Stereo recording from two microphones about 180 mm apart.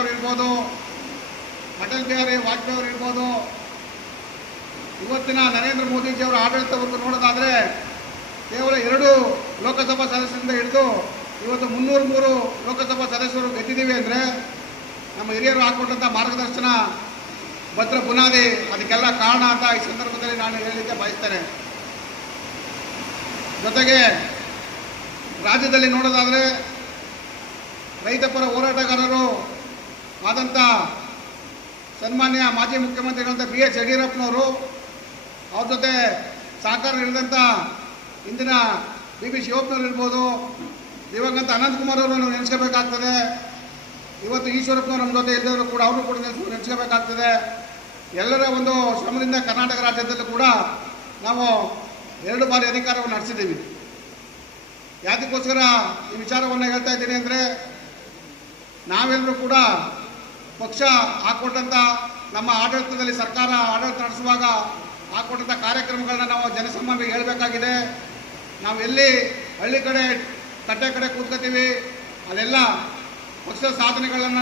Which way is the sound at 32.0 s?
80° right.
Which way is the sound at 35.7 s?
80° right.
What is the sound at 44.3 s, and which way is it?
A man's voice, 70° right (ahead or behind).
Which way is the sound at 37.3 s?
80° right.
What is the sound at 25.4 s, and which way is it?
A man's voice, 80° right.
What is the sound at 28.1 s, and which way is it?
A man's voice, 85° right.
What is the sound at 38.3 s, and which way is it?
A man's voice, 75° right (ahead or behind).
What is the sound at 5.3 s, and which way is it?
A man's voice, 85° right.